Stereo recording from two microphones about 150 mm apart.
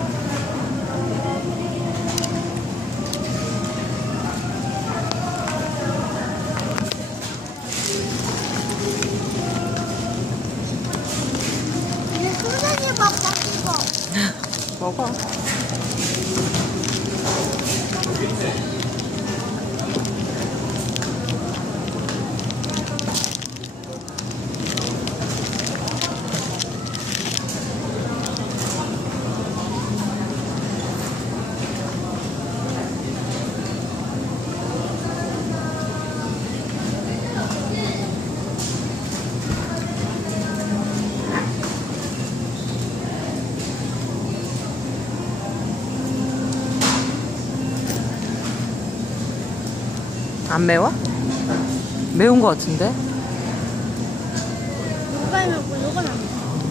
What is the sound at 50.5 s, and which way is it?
Speech, 5° left (ahead or behind).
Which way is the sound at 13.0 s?
20° right (ahead or behind).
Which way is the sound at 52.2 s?
10° left (ahead or behind).